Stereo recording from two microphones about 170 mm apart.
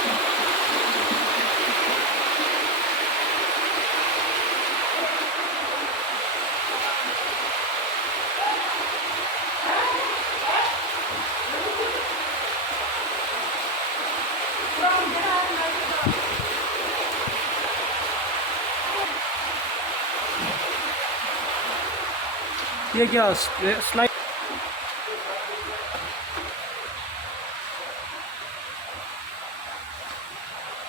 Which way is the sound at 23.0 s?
15° left (ahead or behind).